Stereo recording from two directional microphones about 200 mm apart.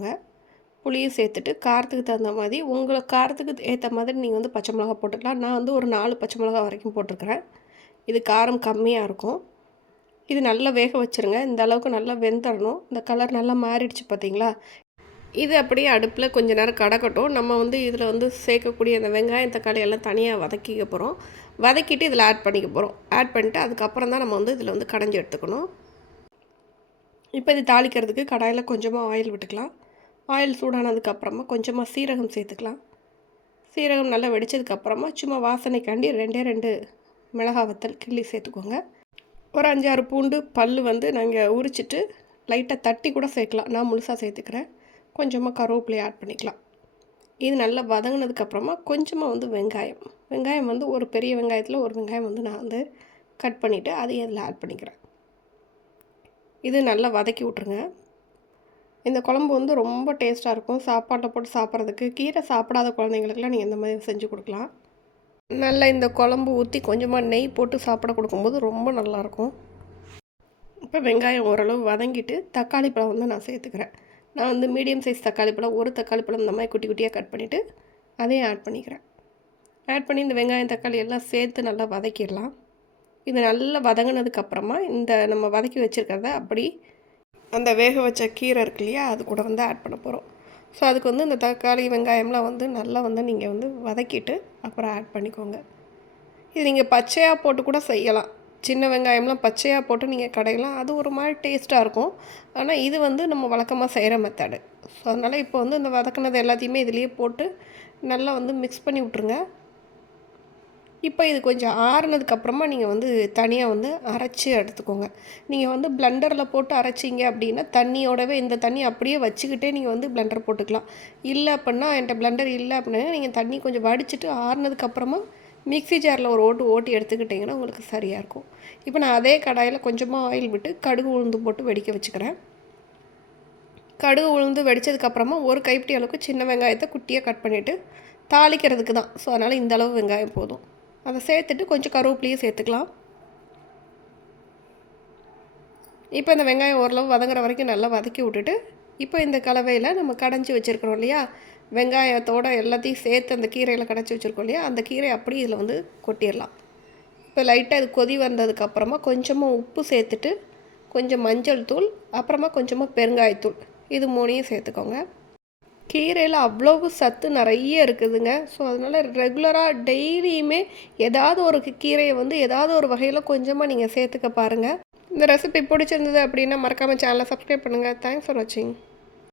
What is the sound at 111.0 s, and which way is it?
A woman's voice, 35° left (ahead or behind).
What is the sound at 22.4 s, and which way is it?
Speech, 35° left (ahead or behind).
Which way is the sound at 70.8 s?
35° left (ahead or behind).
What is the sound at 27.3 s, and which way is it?
Speech, 35° left (ahead or behind).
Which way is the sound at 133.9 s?
40° left (ahead or behind).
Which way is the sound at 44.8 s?
35° left (ahead or behind).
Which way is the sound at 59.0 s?
40° left (ahead or behind).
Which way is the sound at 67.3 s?
40° left (ahead or behind).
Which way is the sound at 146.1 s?
40° left (ahead or behind).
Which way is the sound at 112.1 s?
35° left (ahead or behind).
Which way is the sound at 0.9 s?
35° left (ahead or behind).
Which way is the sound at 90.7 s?
35° left (ahead or behind).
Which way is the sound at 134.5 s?
40° left (ahead or behind).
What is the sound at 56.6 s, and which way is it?
Speech, 40° left (ahead or behind).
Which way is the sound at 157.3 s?
40° left (ahead or behind).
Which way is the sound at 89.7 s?
40° left (ahead or behind).